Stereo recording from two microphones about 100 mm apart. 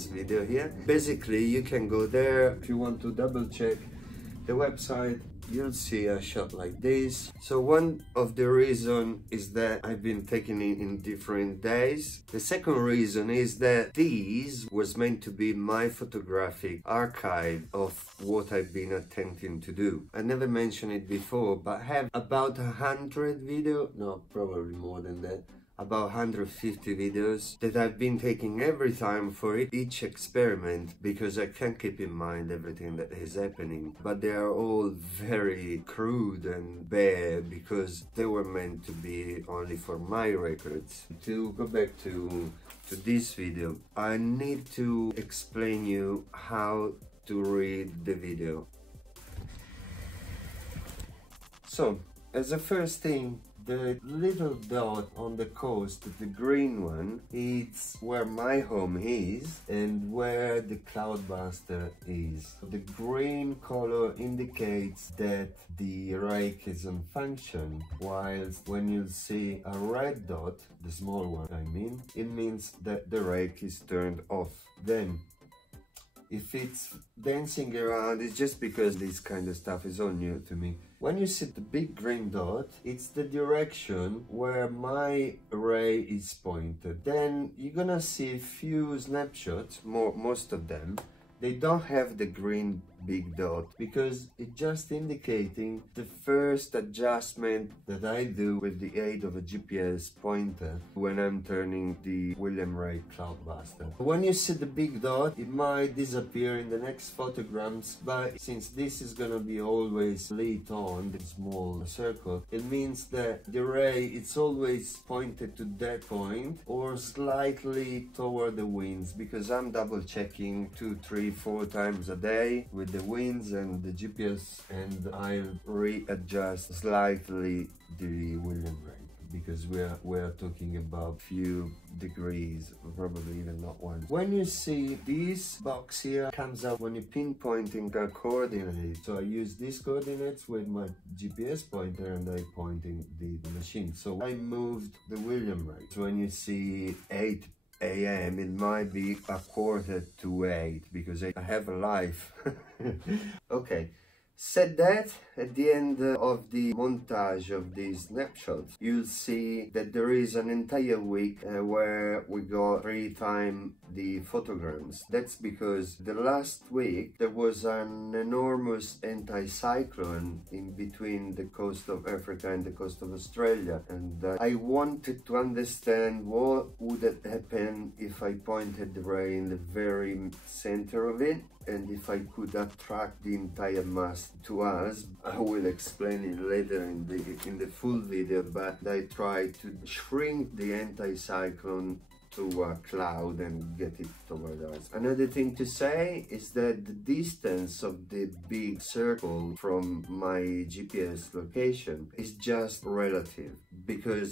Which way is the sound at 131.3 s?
10° left (ahead or behind).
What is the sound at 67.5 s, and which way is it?
Speech, 5° right (ahead or behind).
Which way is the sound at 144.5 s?
10° left (ahead or behind).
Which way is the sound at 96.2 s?
10° left (ahead or behind).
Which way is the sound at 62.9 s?
5° left (ahead or behind).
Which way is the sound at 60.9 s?
5° left (ahead or behind).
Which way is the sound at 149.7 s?
15° left (ahead or behind).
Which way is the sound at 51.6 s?
Centre (ahead or behind).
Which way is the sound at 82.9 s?
5° right (ahead or behind).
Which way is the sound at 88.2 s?
55° left (ahead or behind).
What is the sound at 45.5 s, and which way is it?
Speech, centre (ahead or behind).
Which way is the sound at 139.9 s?
20° left (ahead or behind).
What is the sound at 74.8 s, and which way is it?
Speech, centre (ahead or behind).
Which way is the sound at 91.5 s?
10° left (ahead or behind).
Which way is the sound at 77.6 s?
Centre (ahead or behind).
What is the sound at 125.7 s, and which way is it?
Speech, 10° left (ahead or behind).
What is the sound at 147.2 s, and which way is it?
Speech, 15° left (ahead or behind).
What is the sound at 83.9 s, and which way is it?
Speech, 10° left (ahead or behind).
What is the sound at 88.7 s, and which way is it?
Speech, 15° left (ahead or behind).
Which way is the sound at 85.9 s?
60° left (ahead or behind).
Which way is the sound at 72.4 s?
15° left (ahead or behind).